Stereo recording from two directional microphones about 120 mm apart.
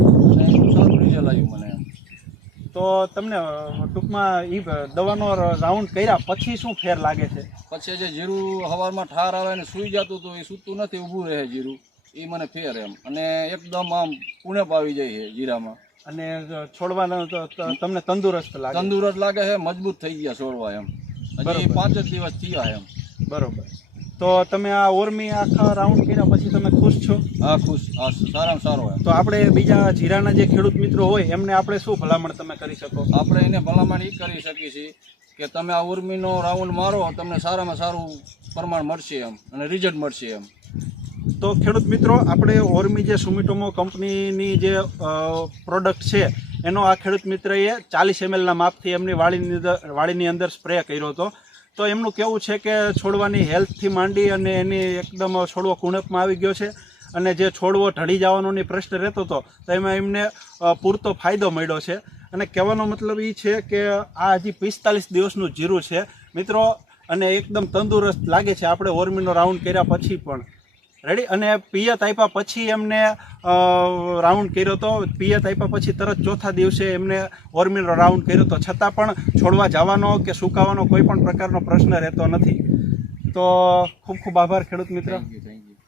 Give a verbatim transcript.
સારું રિઝલ્ટ આવ્યું મને. તો તમને ટૂંકમાં એ દવાનો રાઉન્ડ કર્યા પછી શું ફેર લાગે છે? પછી જે જીરું સવારમાં ઠાર આવે ને સૂઈ જતું હતું એ સૂતું નથી, ઊભું રહે જીરું, એ મને ફેર એમ. અને એકદમ આમ પુણ્ય આવી જાય છે જીરામાં. અને છોડવાનો તમને તંદુરસ્ત લાગે? તંદુરસ્ત લાગે છે, મજબૂત થઈ ગયા છોડવા એમ. હજી પાંચ જ દિવસ થયા એમ. બરોબર. તો તમે આ ઓરમી આખા રાઉન્ડ કર્યા પછી તમે ખુશ છો? હા ખુશ, હા સારામાં સારો. તો આપણે બીજા જીરાના જે ખેડૂત મિત્રો હોય એમને આપણે શું ભલામણ તમે કરી શકો? આપણે એને ભલામણ એ કરી શકીએ છીએ કે તમે આ ઓરમીનો રાઉન્ડ મારો, તમને સારામાં સારું પ્રમાણ મળશે એમ અને રિઝલ્ટ મળશે એમ. તો ખેડૂત મિત્રો, આપણે ઓરમી જે સુમિટોમો કંપનીની જે પ્રોડક્ટ છે એનો આ ખેડૂત મિત્રએ ચાલીસ એમએલના માપથી એમની વાડીની વાડીની અંદર સ્પ્રે કર્યો હતો. તો એમનું કહેવું છે કે છોડવાની હેલ્થથી માંડી અને એની એકદમ છોડવો કુણપમાં આવી ગયો છે અને જે છોડવો ઢળી જવાનો પ્રશ્ન રહેતો હતો તો એમાં એમને પૂરતો ફાયદો મળ્યો છે. અને કહેવાનો મતલબ એ છે કે આ હજી પિસ્તાલીસ દિવસનું જીરું છે મિત્રો અને એકદમ તંદુરસ્ત લાગે છે આપણે ઓરમીનો રાઉન્ડ કર્યા પછી પણ. રેડી. અને પિયત આપ્યા પછી એમને રાઉન્ડ કર્યો હતો. પિયત આપ્યા પછી તરત ચોથા દિવસે એમને ઓરમીનો રાઉન્ડ કર્યો હતો, છતાં પણ છોડવા જવાનો કે સુકાવાનો કોઈ પણ પ્રકારનો પ્રશ્ન રહેતો નથી. તો ખૂબ ખૂબ આભાર ખેડૂત મિત્ર.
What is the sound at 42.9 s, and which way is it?
Speech, centre (ahead or behind).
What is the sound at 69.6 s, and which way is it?
Speech, 15° right (ahead or behind).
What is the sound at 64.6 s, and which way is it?
Speech, 5° right (ahead or behind).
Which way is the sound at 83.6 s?
Centre (ahead or behind).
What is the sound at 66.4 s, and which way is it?
Speech, 35° right (ahead or behind).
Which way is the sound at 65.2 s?
20° right (ahead or behind).